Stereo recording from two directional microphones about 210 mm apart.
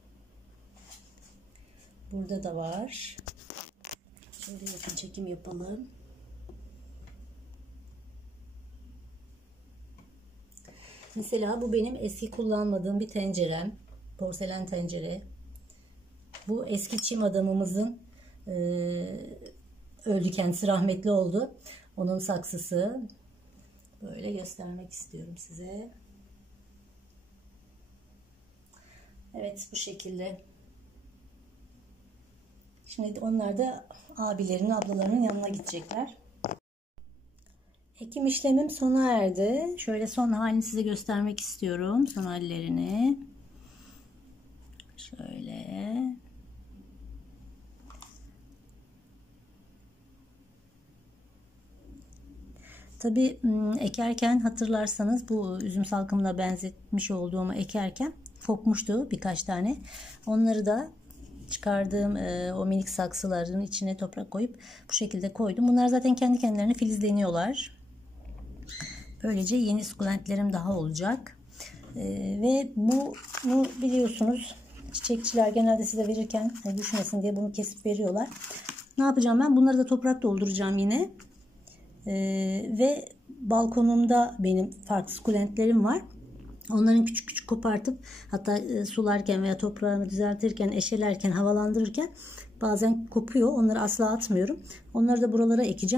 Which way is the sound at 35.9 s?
40° left (ahead or behind).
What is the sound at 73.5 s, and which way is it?
A woman's voice, 5° right (ahead or behind).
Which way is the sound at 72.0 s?
Centre (ahead or behind).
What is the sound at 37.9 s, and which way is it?
Speech, 10° right (ahead or behind).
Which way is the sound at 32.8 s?
30° right (ahead or behind).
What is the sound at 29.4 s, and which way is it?
A woman's voice, 35° right (ahead or behind).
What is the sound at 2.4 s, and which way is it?
Speech, 30° right (ahead or behind).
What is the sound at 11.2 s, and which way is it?
Speech, 30° right (ahead or behind).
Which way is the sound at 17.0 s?
30° right (ahead or behind).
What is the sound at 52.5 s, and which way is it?
A woman's voice, 10° right (ahead or behind).